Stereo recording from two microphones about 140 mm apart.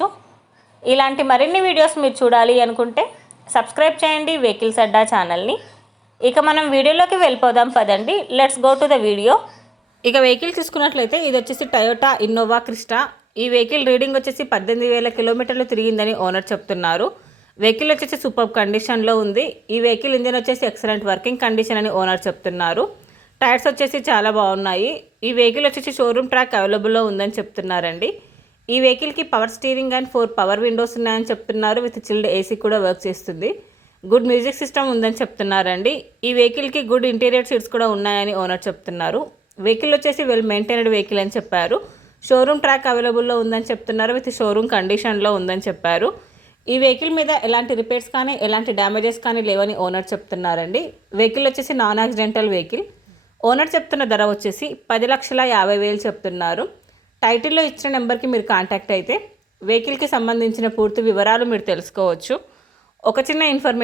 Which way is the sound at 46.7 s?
25° left (ahead or behind).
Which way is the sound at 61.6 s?
5° left (ahead or behind).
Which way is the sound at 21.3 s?
15° left (ahead or behind).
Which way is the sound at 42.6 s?
15° left (ahead or behind).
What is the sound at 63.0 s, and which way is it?
A woman's voice, 15° left (ahead or behind).